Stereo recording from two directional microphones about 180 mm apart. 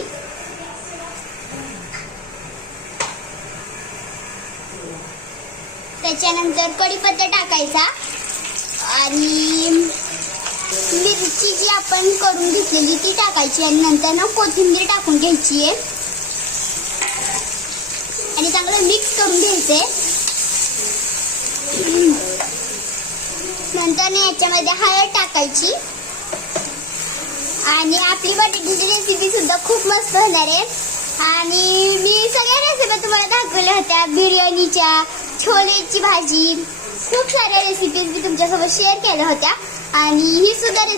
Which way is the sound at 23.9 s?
20° left (ahead or behind).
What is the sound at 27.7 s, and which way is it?
A child's voice, 15° left (ahead or behind).